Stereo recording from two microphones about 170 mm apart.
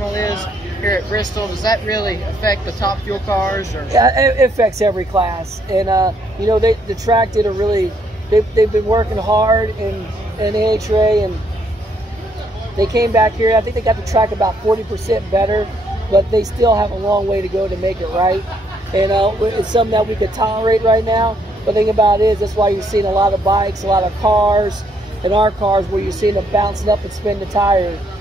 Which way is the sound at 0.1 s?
20° left (ahead or behind).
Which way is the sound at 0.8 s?
20° left (ahead or behind).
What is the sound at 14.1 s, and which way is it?
Speech, 20° right (ahead or behind).